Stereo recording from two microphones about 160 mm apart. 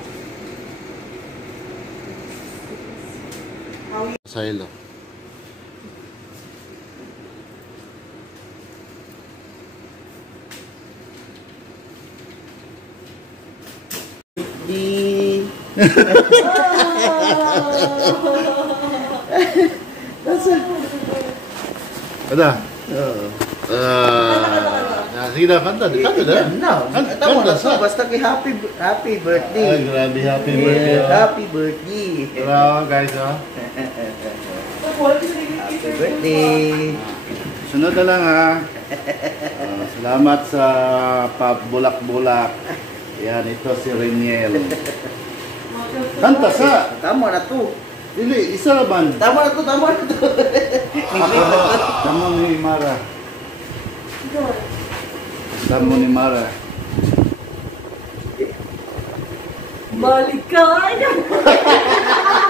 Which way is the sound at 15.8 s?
65° left (ahead or behind).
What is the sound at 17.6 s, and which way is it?
Speech, 90° left.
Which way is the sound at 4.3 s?
Centre (ahead or behind).